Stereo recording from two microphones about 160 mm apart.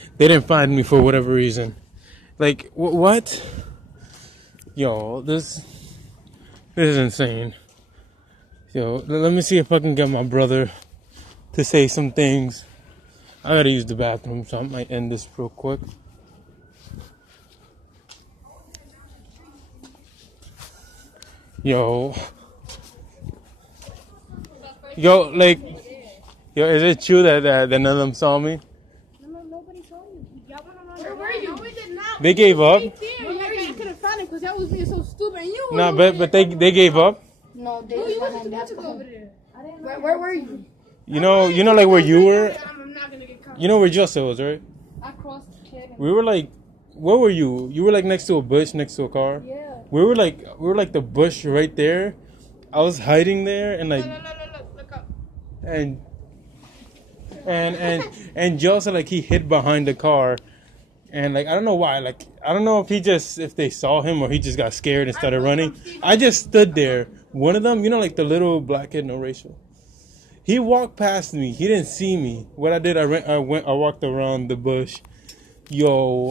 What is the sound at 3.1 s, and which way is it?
Speech, 35° right (ahead or behind).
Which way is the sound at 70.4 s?
65° right (ahead or behind).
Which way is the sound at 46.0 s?
40° right (ahead or behind).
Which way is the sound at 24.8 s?
40° right (ahead or behind).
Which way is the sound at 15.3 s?
30° right (ahead or behind).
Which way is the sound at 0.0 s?
35° right (ahead or behind).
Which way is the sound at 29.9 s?
25° right (ahead or behind).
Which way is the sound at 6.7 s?
20° right (ahead or behind).